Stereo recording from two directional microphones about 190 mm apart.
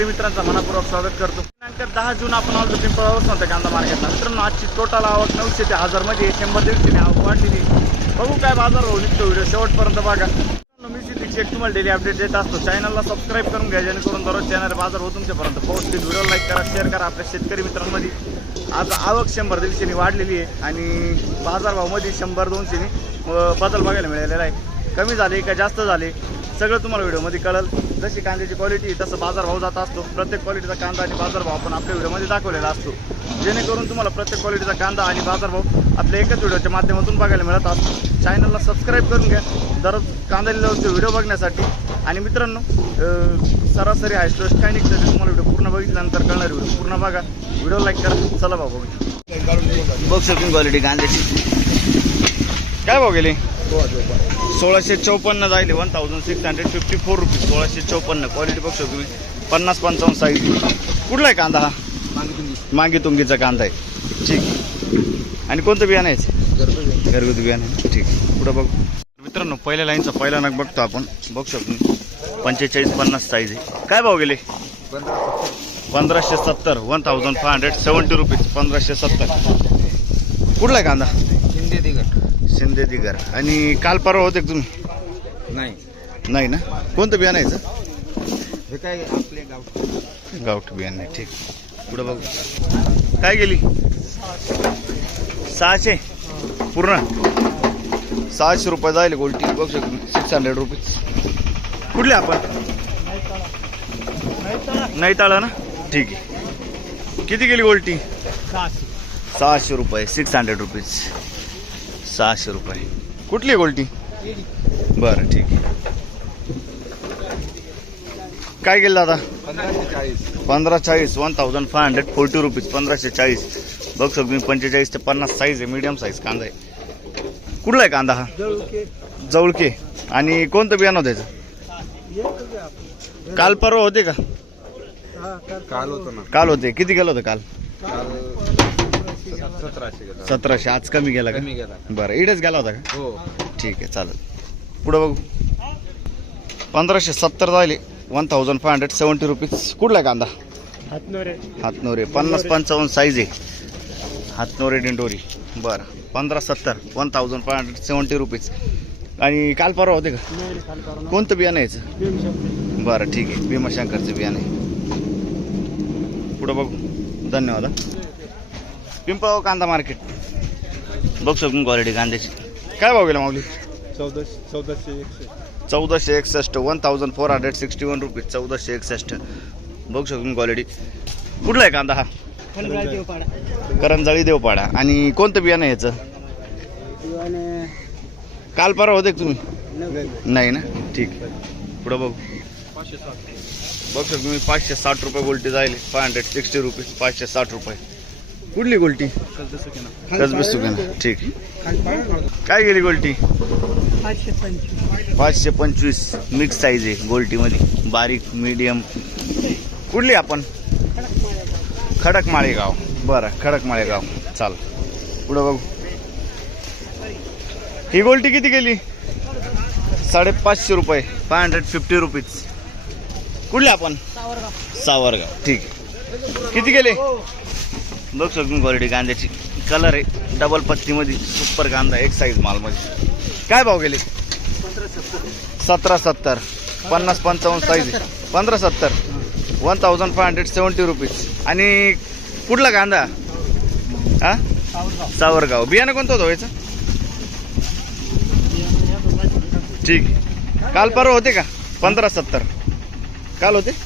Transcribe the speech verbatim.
मित्रांचा मनापूर्वक स्वागत करतो। दिनांक दहा जून आपण आलो पिंपळगाव वसंत कांदा मार्केटला। मित्रांनो आजची टोटल आवक नऊशे ते हजार मध्ये शंभर दीडशे आवक वाढलेली। बघू काय बाजार भाव निघतो, व्हिडिओ शेवटपर्यंत बघा। मी शेती चेक तुम्हाला डेली अपडेट देत असतो। चॅनलला सबस्क्राईब करून घ्या जेणेकरून दररोज चॅनल बाजार होत तुमच्यापर्यंत पोहोचतील। व्हिडिओ लाईक करा, शेअर करा आपल्या शेतकरी मित्रांमध्ये। आज आवक शंभर दीडशेनी वाढलेली आहे आणि बाजारभावामध्ये शंभर दोनशेनी बदल बघायला मिळालेला आहे। कमी झाले का जास्त झाले सगळं तुम्हाला व्हिडिओमध्ये कळेल। जशी कांद्याची क्वालिटी तसं बाजारभाव जात असतो। प्रत्येक क्वालिटीचा कांदा आणि बाजारभाव आपण आपल्या व्हिडिओमध्ये दाखवलेला असतो, जेणेकरून तुम्हाला प्रत्येक क्वालिटीचा कांदा आणि बाजारभाव आपल्या एकच व्हिडिओच्या माध्यमातून बघायला मिळत असतो। चॅनलला सबस्क्राईब करून घ्या दररोज कांदा लिलावचे व्हिडिओ बघण्यासाठी। आणि मित्रांनो सरासरी हायस्ट काय निघतं ते तुम्हाला व्हिडिओ पूर्ण बघितल्यानंतर कळणार। व्हिडिओ पूर्ण बघा, व्हिडिओ लाईक करा। चला भाऊ बघू बघ शॉपिंग क्वालिटी कांद्याची काय भाव गेली? सोळाशे चौपन्न जायले one thousand six hundred fifty four rupees. सोळाशे चौपन्न क्वालिटी बघतो तुम्ही, पन्नास पंचावन्न साईज। कुठला आहे कांदा? हा मांगी तुंगीचा कांदा आहे, ठीक। आणि कोणतं बियाणं आहे? घरगुती बियाणं आहे, ठीक। पुढं बघ मित्रांनो पहिल्या लाईनचा पहिला नग बघतो आपण, बघू शकतो पंचेचाळीस पन्नास साईज आहे। काय भाव गेले? पंधराशे सत्तर one thousand five hundred seventy rupees. पंधराशे सत्तर। कुठला आहे कांदा? शिंदे दिगर। शिंदे दिगर। आणि काल परवा होते तुम्ही? नाही नाही ना। कोणतं बियाणं आहे? हे काय आपले गावठ गावठ बियाणं आहे, ठीक। पुढं बघू काय गेली? सहाशे पूर्ण सहाशे रुपये जाईल गोल्टी बघू शकतो, सिक्स हंड्रेड रुपीज। कुठले आपण? नाही ताळा ना, ठीक आहे। किती गेली गोल्टी? सहाशे सहाशे रुपये सिक्स हंड्रेड रुपीज। सहाशे रुपये। कुठली गोल्टी? बरं ठीक आहे। काय गेलं दादा? पंधराशे चाळीस पंधरा चाळीस one thousand five hundred forty rupees. पंधराशे चाळीस बघ शकतो पंचेचाळीस ते पन्नास साईज आहे, मीडियम साईज कांदा आहे। कुठला आहे कांदा हा? जवळके। आणि कोणतं बियाणं होतं त्याचं? काल परवा होते का? काल होतं ना, काल होते। किती गेलं होतं काल? सतराशे सतराशे। आज कमी गेला का? बरं इकडेच गेला होता का? हो ठीक आहे चालेल। पुढं बघू पंधराशे सत्तर झाले one thousand five hundred seventy rupees. कुठला आहे कांदा? हातनोरे हातनोरे पन्नास पंचावन्न साईज आहे, हातनोरे दिंडोरी। बरं पंधरा सत्तर one thousand five hundred seventy rupees. आणि काल परवा होते का? कोणतं बियाणं यायचं? बरं ठीक आहे, भीमाशंकरचं बियाणं आहे। पुढं बघू, धन्यवाद। पिंपळगाव कांदा मार्केट बघ शकून क्वालिटी कांद्याची काय भाव गेला माऊली? चौदाशे चौदाशे एकसष्ट चौदाशे एकसष्ट one thousand four hundred sixty one rupees. चौदाशे एकसष्ट बघ शकून क्वालिटी। कुठला आहे कांदा हा? करंजाळी देवपाडा। आणि कोणतं बियाणं आहे याचं? काल परवा होते तुम्ही? नाही ना, ठीक। पुढं बघू बघ शकतो तुम्ही पाचशे साठ रुपये गोल्टी जाईल, फाय हंड्रेड सिक्स्टी रुपीज। पाचशे साठ रुपये। कुठली गोल्टी? कसबे सुकेना, ठीक। काय गेली गोल्टी? पाचशे पंचवीस मिक्स साईज आहे गोल्टीमध्ये, बारीक मीडियम। कुठली आपण? खडक माळेगाव। बरं खडक माळेगाव, चाल। पुढं बघू ही गोल्टी किती गेली? साडेपाचशे रुपये, फाय हंड्रेड फिफ्टी रुपीज। कुठली आपण? सावरगाव, ठीक। किती गेले? बघ शकतो क्वालिटी कांद्याची, कलर आहे डबल पत्तीमध्ये, सुपर कांदा एक साईज मालमध्ये। काय भाव गेले? सतरा सत्तर पन्नास पंचावन्न साईज आहे, पंधरा सत्तर one thousand five hundred seventy rupees. आणि कुठला कांदा? हा सावरगाव। बियाणं कोणतं होतं व्हायचं? ठीक। काल परवा होते का? पंधरा सत्तर काल होते।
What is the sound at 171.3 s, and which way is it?
Speech, 25° left (ahead or behind).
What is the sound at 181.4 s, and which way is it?
Speech, 10° left (ahead or behind).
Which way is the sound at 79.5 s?
25° left (ahead or behind).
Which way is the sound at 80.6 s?
Centre (ahead or behind).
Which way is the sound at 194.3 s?
5° left (ahead or behind).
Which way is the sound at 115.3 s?
Centre (ahead or behind).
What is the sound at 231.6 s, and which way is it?
Speech, 20° left (ahead or behind).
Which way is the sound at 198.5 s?
55° right (ahead or behind).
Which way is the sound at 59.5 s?
Centre (ahead or behind).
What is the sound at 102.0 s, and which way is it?
Speech, 15° right (ahead or behind).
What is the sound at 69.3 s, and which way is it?
Speech, 5° right (ahead or behind).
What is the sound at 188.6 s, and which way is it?
Speech, 40° left (ahead or behind).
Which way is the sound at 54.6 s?
60° left (ahead or behind).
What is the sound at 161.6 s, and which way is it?
Speech, 30° right (ahead or behind).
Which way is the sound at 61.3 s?
25° left (ahead or behind).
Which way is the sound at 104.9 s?
10° right (ahead or behind).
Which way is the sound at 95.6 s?
10° left (ahead or behind).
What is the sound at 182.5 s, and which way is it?
A man's voice, 40° left (ahead or behind).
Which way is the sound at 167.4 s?
40° right (ahead or behind).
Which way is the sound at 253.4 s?
15° right (ahead or behind).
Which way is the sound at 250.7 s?
Centre (ahead or behind).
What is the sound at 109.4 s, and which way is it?
Speech, 10° left (ahead or behind).